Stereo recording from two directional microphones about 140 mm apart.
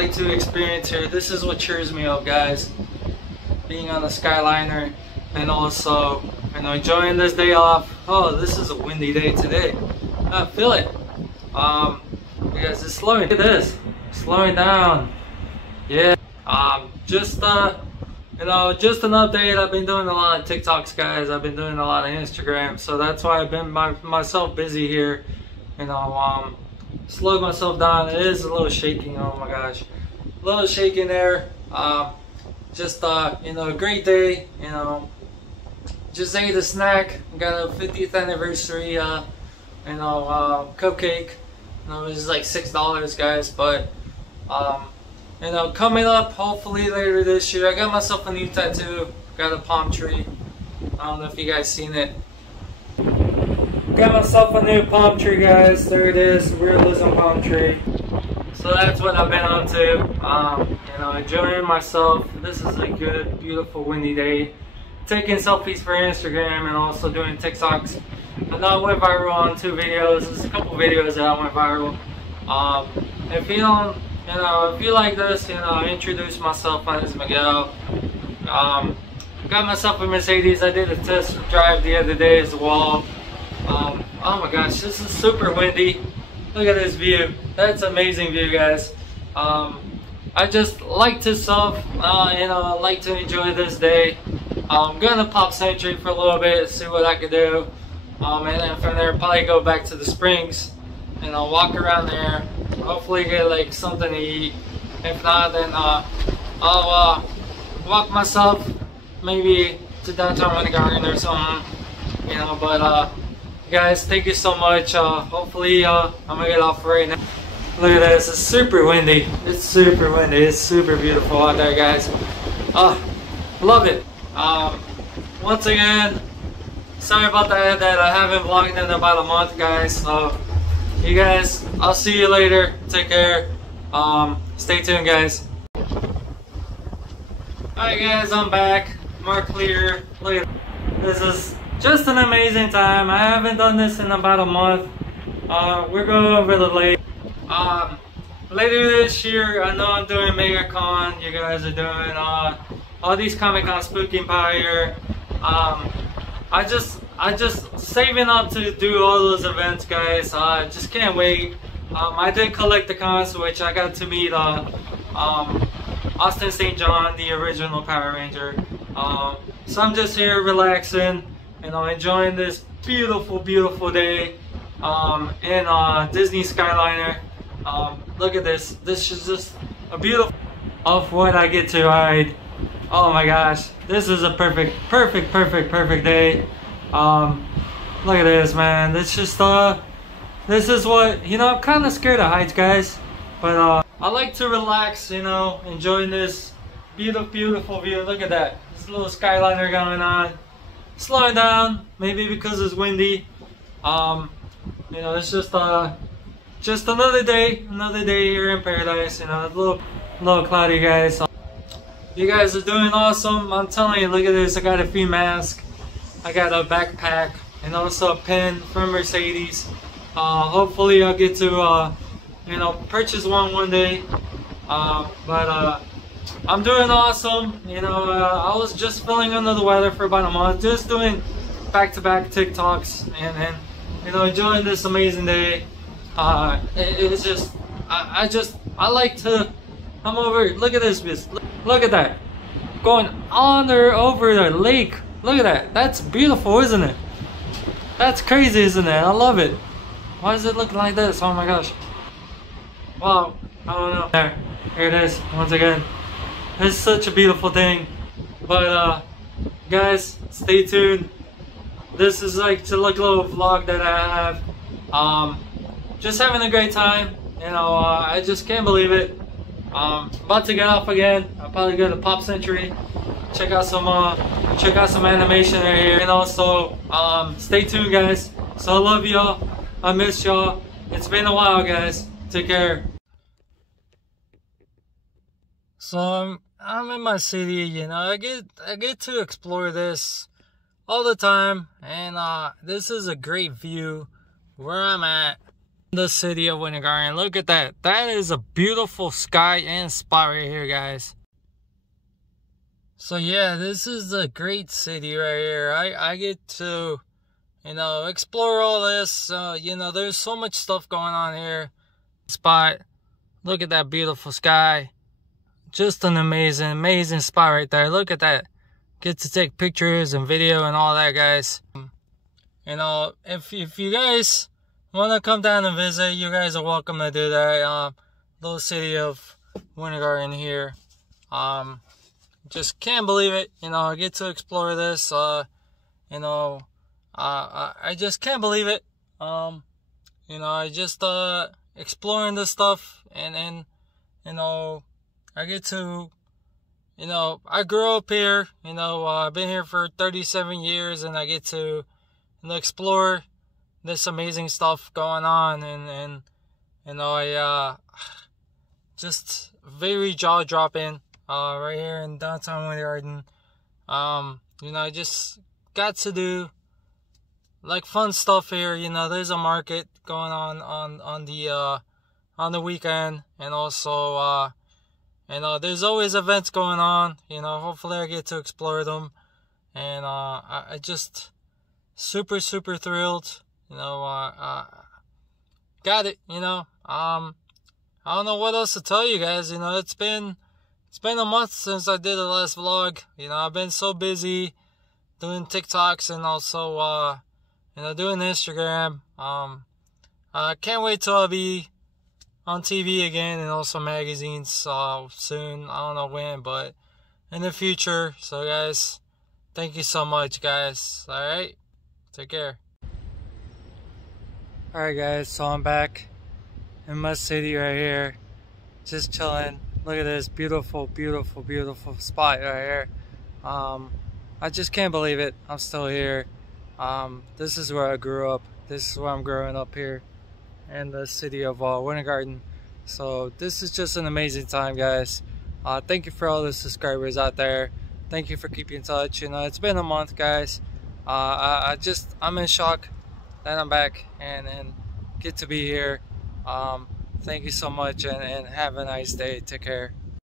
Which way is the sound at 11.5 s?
15° right (ahead or behind).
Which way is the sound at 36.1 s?
5° right (ahead or behind).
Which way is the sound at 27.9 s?
15° right (ahead or behind).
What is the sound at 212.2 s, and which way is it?
Speech, 5° right (ahead or behind).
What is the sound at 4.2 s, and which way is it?
Speech, 15° right (ahead or behind).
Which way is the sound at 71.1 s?
15° right (ahead or behind).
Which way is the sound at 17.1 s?
15° right (ahead or behind).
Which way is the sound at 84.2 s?
15° right (ahead or behind).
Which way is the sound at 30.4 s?
15° right (ahead or behind).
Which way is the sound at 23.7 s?
15° right (ahead or behind).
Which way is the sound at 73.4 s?
10° right (ahead or behind).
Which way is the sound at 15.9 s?
20° right (ahead or behind).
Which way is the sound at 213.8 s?
Centre (ahead or behind).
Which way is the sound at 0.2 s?
15° right (ahead or behind).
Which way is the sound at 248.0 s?
15° right (ahead or behind).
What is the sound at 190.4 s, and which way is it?
A man's voice, 20° right (ahead or behind).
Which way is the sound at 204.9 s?
25° right (ahead or behind).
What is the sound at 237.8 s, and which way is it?
A man's voice, 5° right (ahead or behind).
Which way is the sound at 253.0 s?
20° right (ahead or behind).